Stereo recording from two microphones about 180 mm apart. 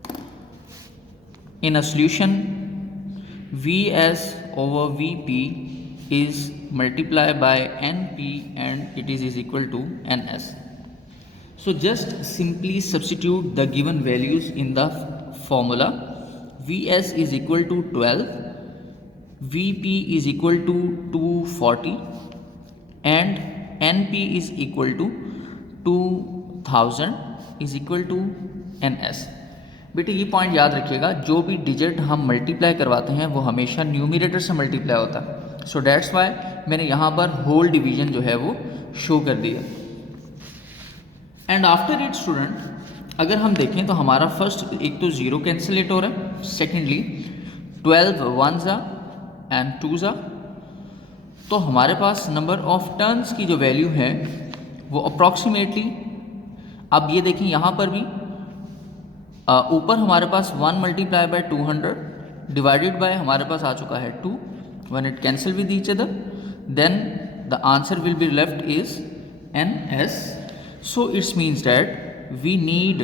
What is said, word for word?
In a solution, Vs over Vp is multiplied by Np and it is, is equal to Ns. So just simply substitute the given values in the formula. Vs is equal to twelve, Vp is equal to two forty and Np is equal to two thousand is equal to Ns. बेटे ये point याद रखिएगा, जो भी digit हम multiply करवाते हैं वो हमेशा न्यूमरेटर से मल्टीप्लाई होता है. सो डैट्स वाई मैंने यहाँ पर होल डिवीजन जो है वो शो कर दिया. एंड आफ्टर इट स्टूडेंट अगर हम देखें तो हमारा फर्स्ट एक तो जीरो कैंसिलेट हो रहा है, सेकेंडली ट्वेल्व वन ज़ा एंड टू ज़ा, तो हमारे पास नंबर ऑफ टर्न्स की जो वैल्यू है वो अप्रॉक्सीमेटली, अब ये देखें यहाँ पर भी ऊपर uh, हमारे पास one multiply by two hundred divided by हमारे पास आ चुका है to. When it cancel with each other than the answer will be left is an S. So it's means that we need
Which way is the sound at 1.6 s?
35° left (ahead or behind).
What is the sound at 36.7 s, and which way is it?
A man's voice, 25° left (ahead or behind).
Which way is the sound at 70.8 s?
30° left (ahead or behind).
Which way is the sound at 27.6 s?
30° left (ahead or behind).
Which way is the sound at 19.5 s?
30° left (ahead or behind).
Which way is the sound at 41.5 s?
35° left (ahead or behind).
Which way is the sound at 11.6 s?
40° left (ahead or behind).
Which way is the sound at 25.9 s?
35° left (ahead or behind).